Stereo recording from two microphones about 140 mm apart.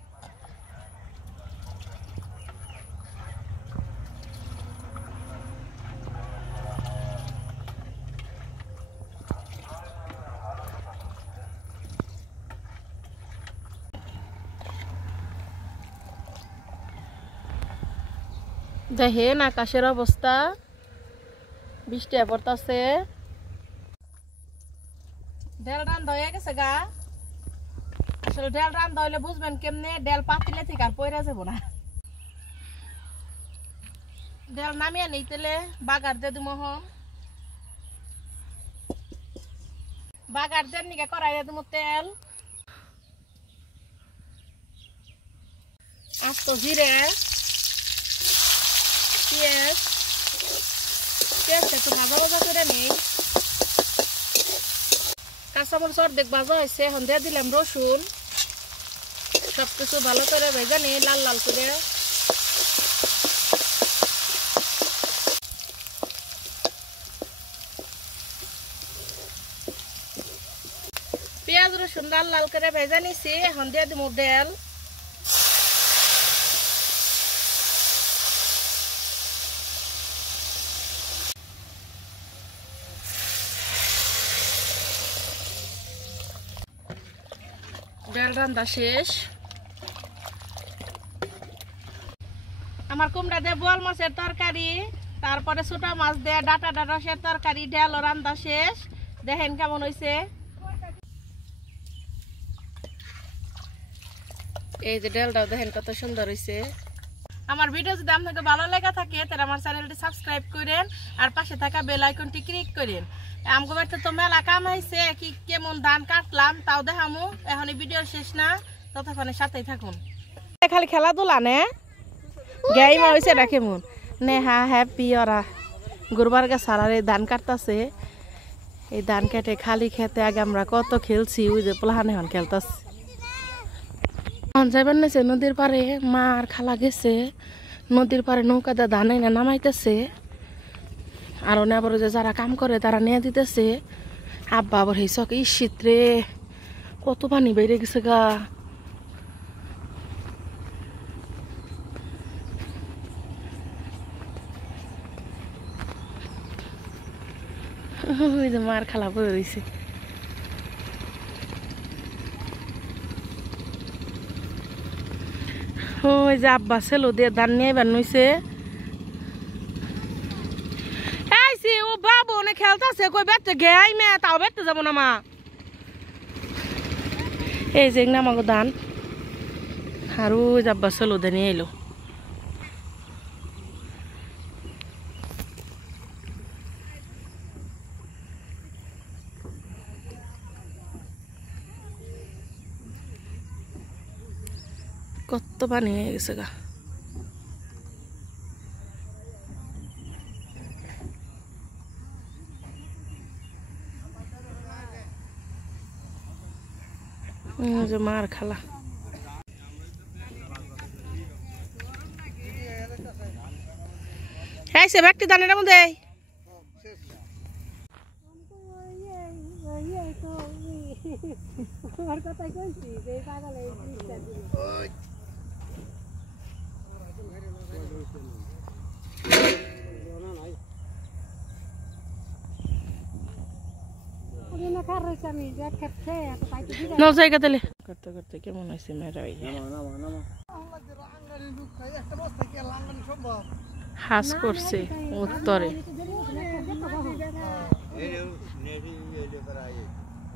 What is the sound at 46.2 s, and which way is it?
Speech, 60° left (ahead or behind).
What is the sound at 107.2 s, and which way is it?
Speech, 10° left (ahead or behind).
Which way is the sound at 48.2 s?
30° left (ahead or behind).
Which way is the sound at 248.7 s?
50° left (ahead or behind).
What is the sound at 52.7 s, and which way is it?
Sizzle, 25° left (ahead or behind).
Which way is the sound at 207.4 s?
5° right (ahead or behind).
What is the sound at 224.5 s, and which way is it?
Speech, 65° left (ahead or behind).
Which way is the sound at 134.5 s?
30° left (ahead or behind).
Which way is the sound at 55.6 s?
60° right (ahead or behind).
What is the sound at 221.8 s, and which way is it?
Speech, 35° right (ahead or behind).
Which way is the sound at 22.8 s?
5° right (ahead or behind).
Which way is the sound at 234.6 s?
5° left (ahead or behind).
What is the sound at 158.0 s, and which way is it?
Speech, centre (ahead or behind).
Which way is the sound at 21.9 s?
Centre (ahead or behind).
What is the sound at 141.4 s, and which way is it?
A woman's voice, 30° left (ahead or behind).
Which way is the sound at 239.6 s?
20° left (ahead or behind).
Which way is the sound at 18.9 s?
5° left (ahead or behind).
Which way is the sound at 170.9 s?
10° left (ahead or behind).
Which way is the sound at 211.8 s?
85° right.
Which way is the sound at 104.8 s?
90° left.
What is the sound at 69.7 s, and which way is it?
Frying, 45° right (ahead or behind).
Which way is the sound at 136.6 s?
30° left (ahead or behind).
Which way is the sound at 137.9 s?
25° left (ahead or behind).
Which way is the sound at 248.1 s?
90° left.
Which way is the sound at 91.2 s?
30° right (ahead or behind).